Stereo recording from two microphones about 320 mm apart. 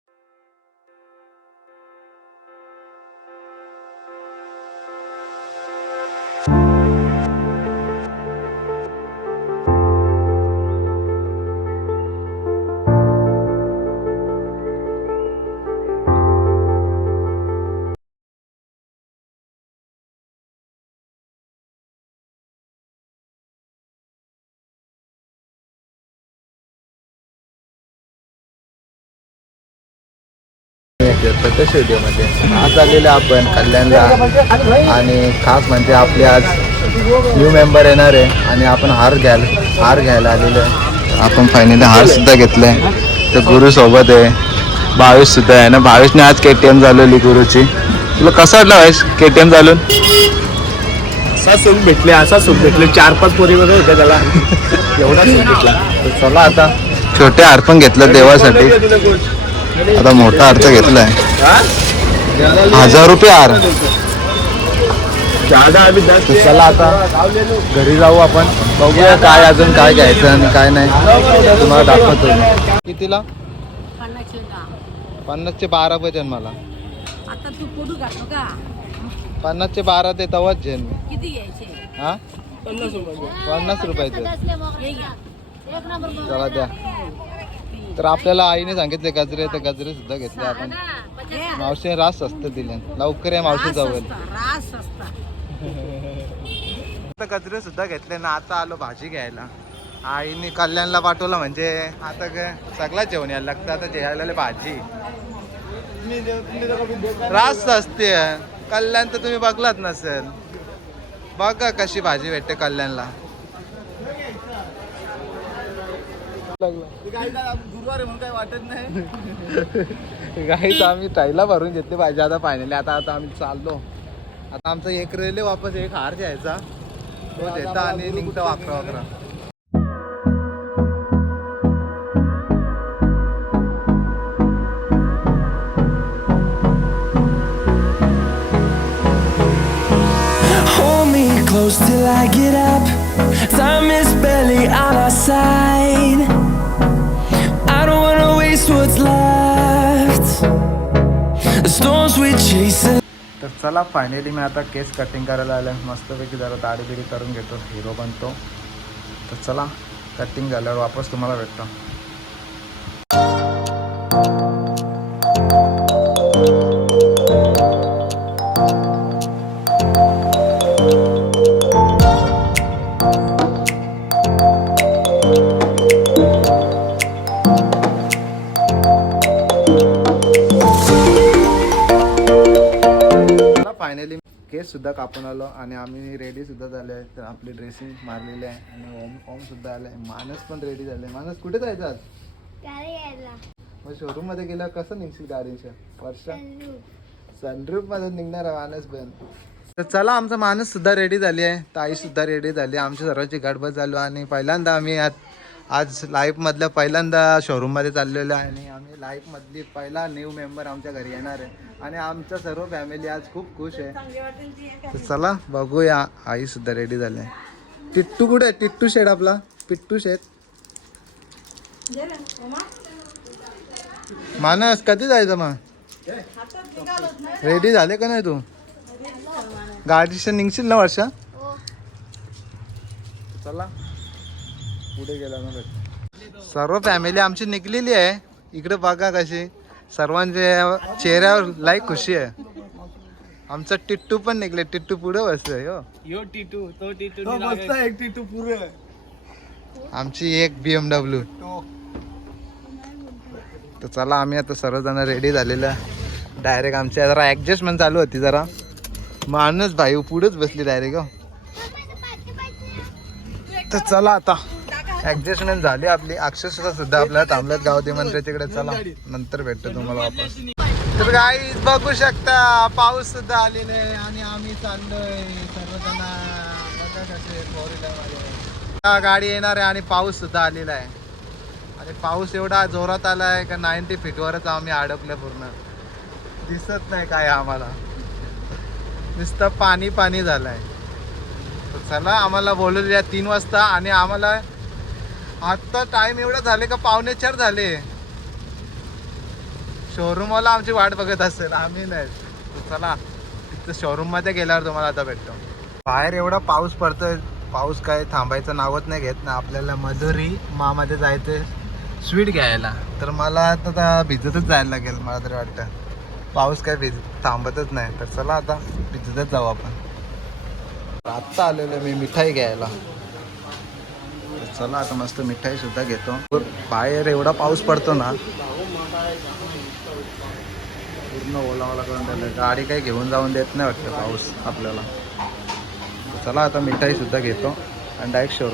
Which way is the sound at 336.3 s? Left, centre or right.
Centre.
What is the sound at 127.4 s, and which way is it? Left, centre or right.
Speech, centre.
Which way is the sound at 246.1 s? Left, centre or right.
Left.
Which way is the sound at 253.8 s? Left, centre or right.
Centre.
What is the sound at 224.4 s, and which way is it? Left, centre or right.
A man's voice, centre.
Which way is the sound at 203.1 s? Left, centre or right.
Centre.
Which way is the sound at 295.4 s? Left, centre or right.
Centre.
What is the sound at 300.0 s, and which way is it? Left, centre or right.
A man's voice, centre.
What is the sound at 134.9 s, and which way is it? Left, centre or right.
Music, centre.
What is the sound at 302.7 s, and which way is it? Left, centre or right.
A man's voice, centre.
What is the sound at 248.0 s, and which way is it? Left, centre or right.
Speech, centre.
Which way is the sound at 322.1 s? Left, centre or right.
Centre.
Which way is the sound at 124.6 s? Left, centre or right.
Centre.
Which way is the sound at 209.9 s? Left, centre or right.
Centre.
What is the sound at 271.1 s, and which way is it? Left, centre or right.
Speech, centre.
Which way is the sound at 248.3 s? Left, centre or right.
Left.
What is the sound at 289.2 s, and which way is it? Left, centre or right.
Speech, centre.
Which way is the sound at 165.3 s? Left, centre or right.
Centre.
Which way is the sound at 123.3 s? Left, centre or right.
Centre.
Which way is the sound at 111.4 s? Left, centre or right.
Centre.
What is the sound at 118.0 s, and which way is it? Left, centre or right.
Speech, centre.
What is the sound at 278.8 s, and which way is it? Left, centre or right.
Speech, centre.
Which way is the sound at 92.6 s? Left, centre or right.
Centre.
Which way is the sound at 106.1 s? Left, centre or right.
Left.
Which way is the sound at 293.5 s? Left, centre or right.
Centre.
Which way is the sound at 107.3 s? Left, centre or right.
Centre.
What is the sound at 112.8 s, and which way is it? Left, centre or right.
Speech, centre.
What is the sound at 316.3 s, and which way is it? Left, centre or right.
A man's voice, centre.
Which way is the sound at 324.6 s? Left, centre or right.
Centre.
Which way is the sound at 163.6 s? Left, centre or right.
Centre.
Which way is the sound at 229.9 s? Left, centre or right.
Centre.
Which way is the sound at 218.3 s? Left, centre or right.
Centre.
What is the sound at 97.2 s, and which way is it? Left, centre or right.
A man's voice, centre.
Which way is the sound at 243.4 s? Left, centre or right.
Centre.